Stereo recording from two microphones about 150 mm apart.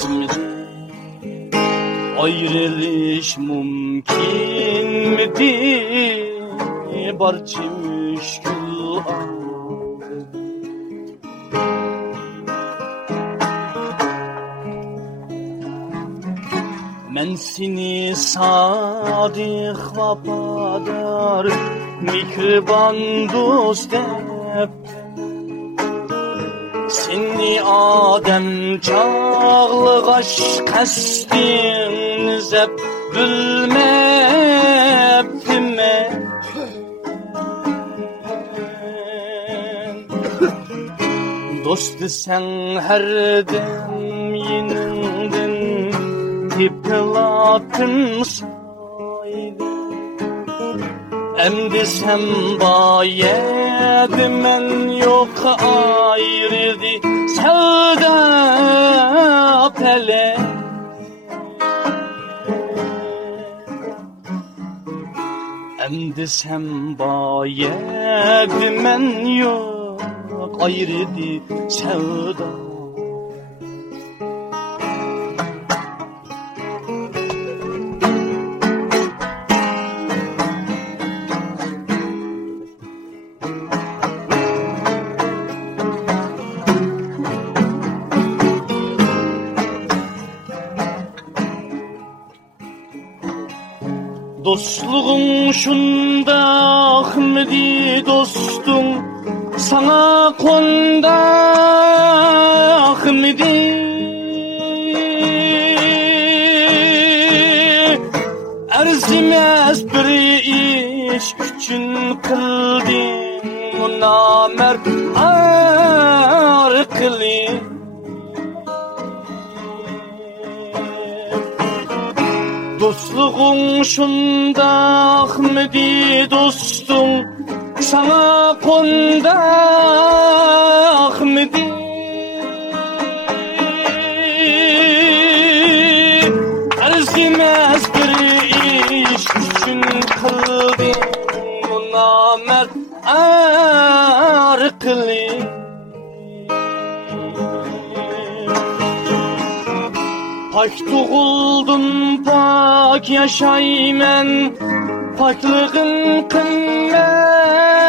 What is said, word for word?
Ayrılış mümkün midir? Barçı müşkül an. Men seni sadık vafadar, mihriban dost hep. Seni Adem çağlı aşk hastin zep bilmeptim ben. Dostu sen her dem yenindin, tiplatın saydı. Emdi sen bayedi men yok ayrıldı sevda pele. Emdi sen bayedi men yok ayrıldı sevda. Dostluğun şundak mıydı dostum, sana kondak mıydı? Erzimez bir iş için kıldın namert arkili. Dostluğun şundak mıydı dostum, sana kondak mıydı? Erzimez bir iş için kıldın namert arkili. Pak doğuldun pak yaşaymen, paklığın kıymet.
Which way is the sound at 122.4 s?
60° right (ahead or behind).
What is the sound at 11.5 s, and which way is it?
Music, 60° right (ahead or behind).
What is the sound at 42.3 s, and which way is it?
Music, 50° right (ahead or behind).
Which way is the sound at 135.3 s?
50° right (ahead or behind).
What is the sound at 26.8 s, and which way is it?
Music, 50° right (ahead or behind).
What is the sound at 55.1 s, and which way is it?
Music, 55° right (ahead or behind).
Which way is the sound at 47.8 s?
50° right (ahead or behind).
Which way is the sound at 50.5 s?
60° right (ahead or behind).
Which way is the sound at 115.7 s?
45° right (ahead or behind).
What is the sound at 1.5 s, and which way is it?
Music, 65° right (ahead or behind).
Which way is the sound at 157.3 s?
50° right (ahead or behind).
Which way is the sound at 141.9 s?
50° right (ahead or behind).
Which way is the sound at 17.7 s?
50° right (ahead or behind).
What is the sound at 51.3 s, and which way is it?
Music, 45° right (ahead or behind).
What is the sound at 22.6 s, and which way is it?
Music, 50° right (ahead or behind).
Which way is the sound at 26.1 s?
60° right (ahead or behind).